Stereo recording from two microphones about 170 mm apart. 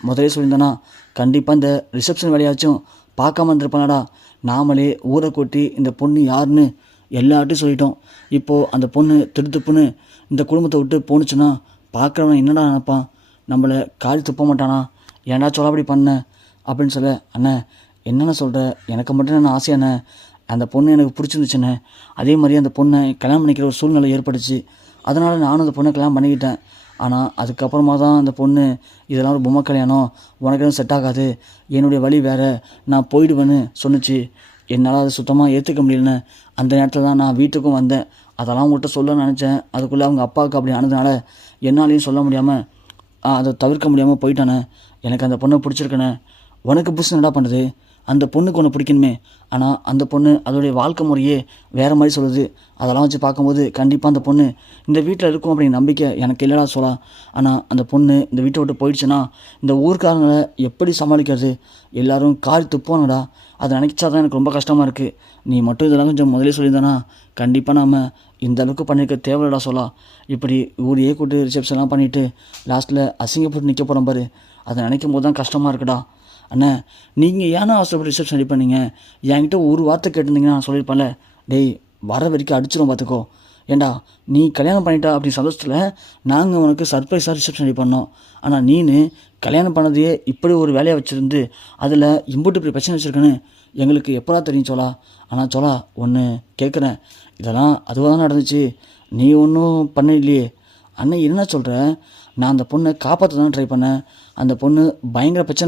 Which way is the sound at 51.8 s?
15° left (ahead or behind).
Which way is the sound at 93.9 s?
30° left (ahead or behind).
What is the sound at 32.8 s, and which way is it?
Speech, 35° left (ahead or behind).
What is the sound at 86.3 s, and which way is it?
A man's voice, 30° left (ahead or behind).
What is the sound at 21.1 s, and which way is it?
Speech, 15° left (ahead or behind).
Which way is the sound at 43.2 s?
20° left (ahead or behind).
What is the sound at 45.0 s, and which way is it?
A man's voice, 20° left (ahead or behind).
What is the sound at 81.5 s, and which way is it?
Speech, 25° left (ahead or behind).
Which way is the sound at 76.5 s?
30° left (ahead or behind).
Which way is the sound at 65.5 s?
30° left (ahead or behind).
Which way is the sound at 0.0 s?
20° left (ahead or behind).